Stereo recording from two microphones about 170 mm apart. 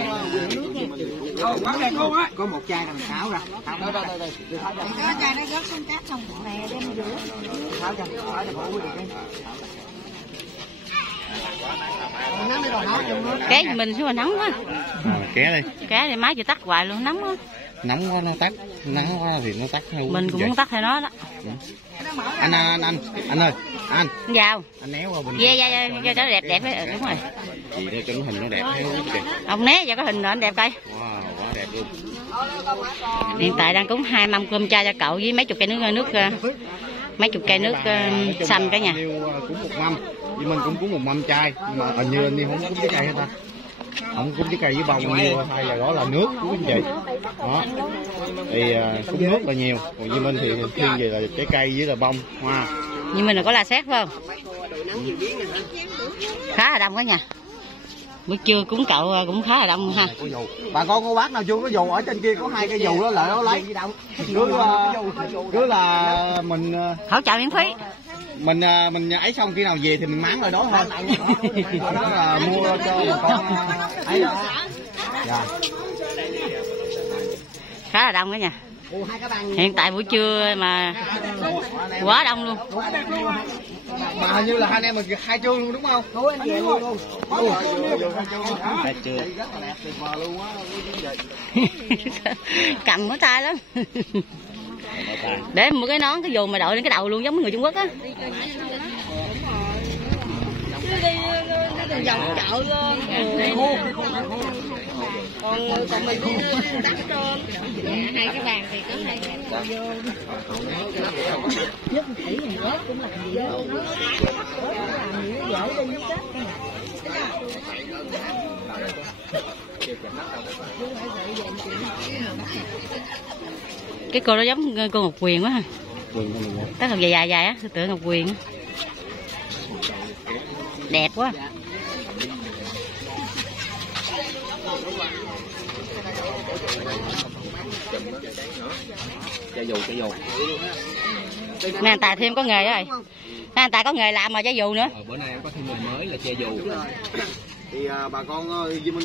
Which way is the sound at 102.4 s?
50° right (ahead or behind).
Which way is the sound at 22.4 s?
90° right.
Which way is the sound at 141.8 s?
10° right (ahead or behind).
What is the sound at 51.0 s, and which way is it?
Speech, 50° right (ahead or behind).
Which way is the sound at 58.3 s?
40° right (ahead or behind).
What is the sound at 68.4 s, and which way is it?
Speech, 90° right.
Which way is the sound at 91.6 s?
10° left (ahead or behind).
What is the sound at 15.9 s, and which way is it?
A woman's voice, 10° right (ahead or behind).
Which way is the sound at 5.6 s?
15° right (ahead or behind).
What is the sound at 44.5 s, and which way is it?
Speech, 55° right (ahead or behind).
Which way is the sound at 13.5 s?
Centre (ahead or behind).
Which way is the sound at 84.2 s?
65° left (ahead or behind).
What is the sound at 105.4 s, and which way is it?
Speech, 60° right (ahead or behind).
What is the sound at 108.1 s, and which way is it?
A woman's voice, 40° right (ahead or behind).